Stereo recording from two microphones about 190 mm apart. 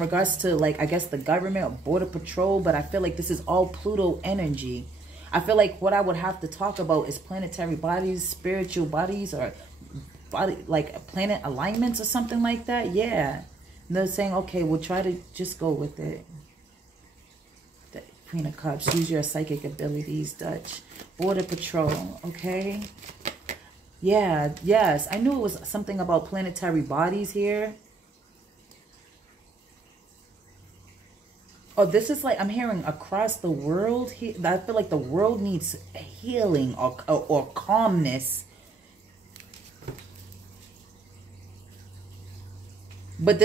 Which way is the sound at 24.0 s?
5° right (ahead or behind).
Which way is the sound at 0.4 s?
5° right (ahead or behind).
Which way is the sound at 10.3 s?
5° right (ahead or behind).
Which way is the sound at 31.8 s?
5° right (ahead or behind).